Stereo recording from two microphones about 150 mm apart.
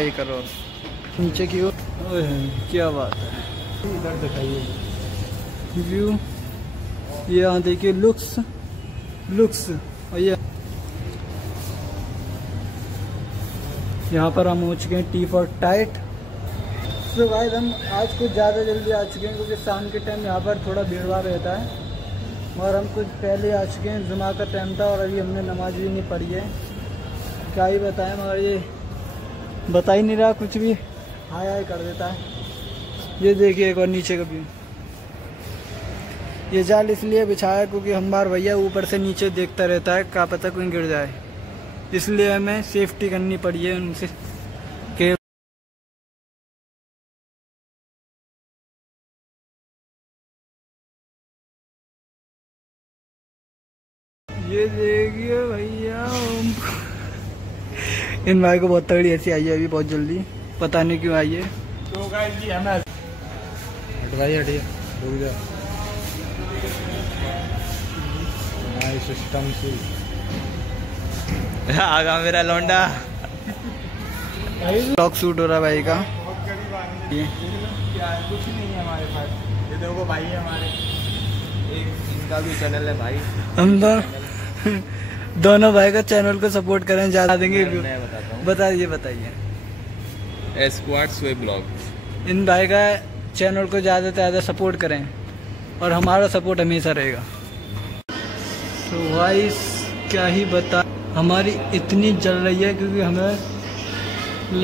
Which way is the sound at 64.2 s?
90° left.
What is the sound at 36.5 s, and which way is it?
Speech, 10° left (ahead or behind).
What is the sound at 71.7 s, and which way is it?
A man's voice, 10° left (ahead or behind).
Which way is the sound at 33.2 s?
Centre (ahead or behind).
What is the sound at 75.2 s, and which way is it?
A man's voice, 10° left (ahead or behind).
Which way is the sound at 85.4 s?
30° left (ahead or behind).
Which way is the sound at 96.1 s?
35° left (ahead or behind).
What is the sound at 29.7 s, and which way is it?
Speech, 5° left (ahead or behind).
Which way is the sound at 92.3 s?
35° left (ahead or behind).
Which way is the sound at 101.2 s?
15° left (ahead or behind).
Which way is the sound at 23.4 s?
15° left (ahead or behind).